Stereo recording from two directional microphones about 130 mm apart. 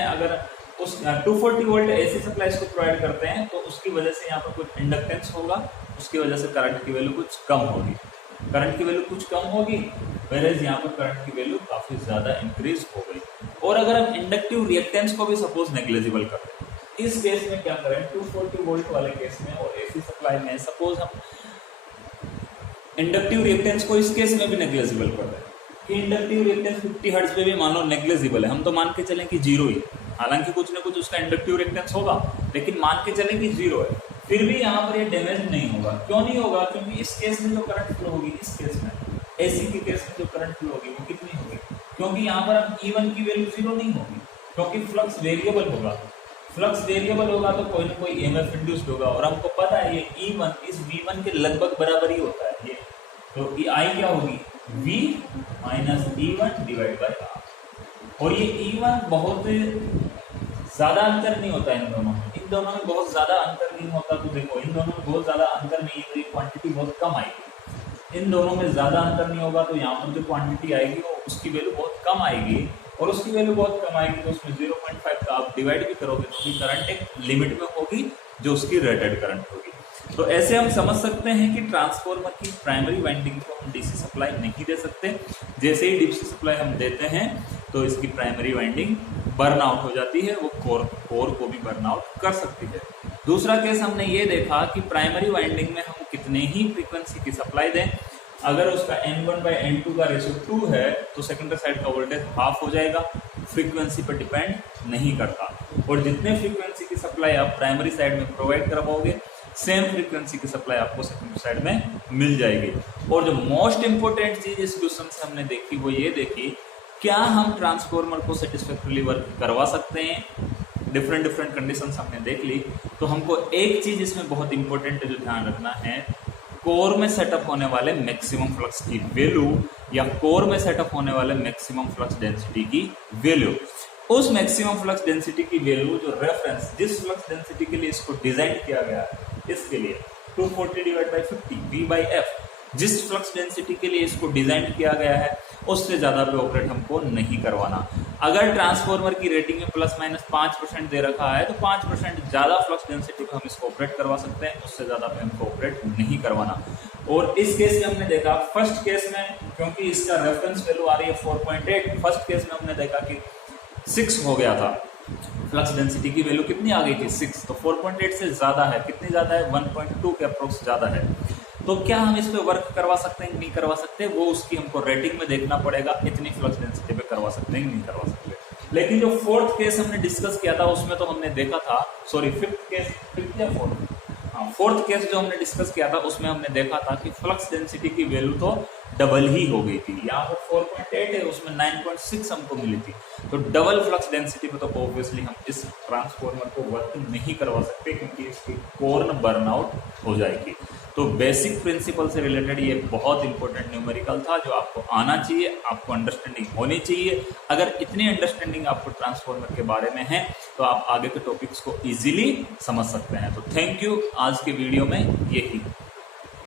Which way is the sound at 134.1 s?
10° left (ahead or behind).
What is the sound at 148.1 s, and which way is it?
A man's voice, centre (ahead or behind).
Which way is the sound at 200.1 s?
10° right (ahead or behind).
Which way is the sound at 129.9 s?
Centre (ahead or behind).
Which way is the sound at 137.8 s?
20° right (ahead or behind).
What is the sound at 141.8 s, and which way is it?
Speech, 20° right (ahead or behind).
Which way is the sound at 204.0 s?
Centre (ahead or behind).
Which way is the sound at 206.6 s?
Centre (ahead or behind).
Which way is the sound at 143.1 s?
Centre (ahead or behind).